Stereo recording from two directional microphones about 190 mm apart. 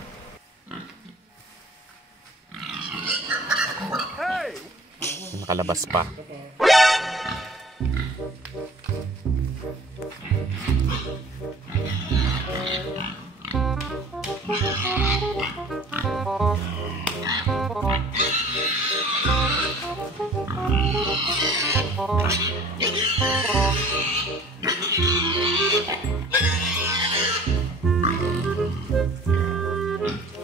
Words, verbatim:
Nakalabas pa.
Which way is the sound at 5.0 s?
15° left (ahead or behind).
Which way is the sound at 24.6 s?
20° right (ahead or behind).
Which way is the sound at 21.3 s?
15° right (ahead or behind).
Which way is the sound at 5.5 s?
15° right (ahead or behind).